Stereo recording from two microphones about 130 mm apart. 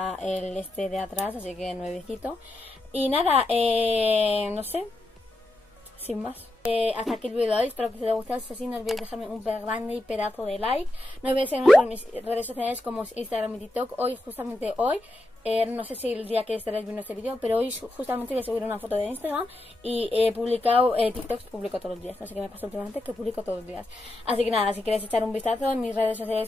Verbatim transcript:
el este de atrás, así que nuevecito. Y nada, eh, no sé, sin más. Eh, hasta aquí el vídeo de hoy, espero que os haya gustado. Si es así, no olvidéis dejarme un grande y pedazo de like. No olvidéis seguirme por mis redes sociales como Instagram y TikTok. Hoy, justamente hoy, eh, no sé si el día que estaréis viendo este vídeo, pero hoy justamente voy a subir una foto de Instagram. Y he publicado, eh, TikTok publico todos los días, no sé qué me pasa últimamente, que publico todos los días. Así que nada, si queréis echar un vistazo en mis redes sociales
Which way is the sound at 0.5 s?
5° left (ahead or behind).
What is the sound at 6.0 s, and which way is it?
A woman's voice, 10° right (ahead or behind).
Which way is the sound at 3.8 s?
15° right (ahead or behind).